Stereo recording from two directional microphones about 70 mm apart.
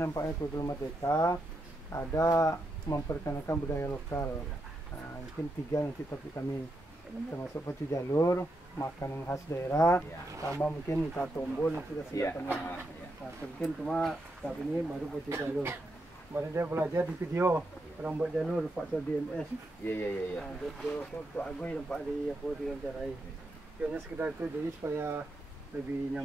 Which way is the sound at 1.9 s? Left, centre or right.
Left.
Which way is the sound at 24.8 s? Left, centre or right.
Right.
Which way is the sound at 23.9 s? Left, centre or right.
Right.